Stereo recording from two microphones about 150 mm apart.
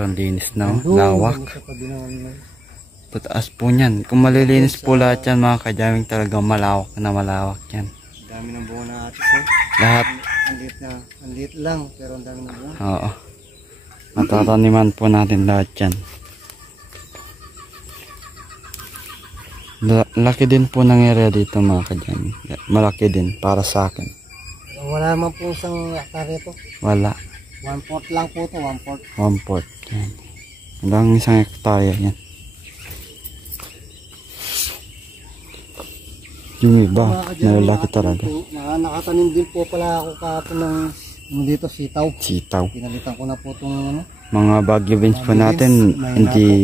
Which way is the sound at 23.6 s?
30° right (ahead or behind).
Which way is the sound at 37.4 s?
45° right (ahead or behind).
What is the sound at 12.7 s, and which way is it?
Speech, 5° right (ahead or behind).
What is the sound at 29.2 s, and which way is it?
Speech, 10° right (ahead or behind).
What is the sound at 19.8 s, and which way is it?
Speech, 25° right (ahead or behind).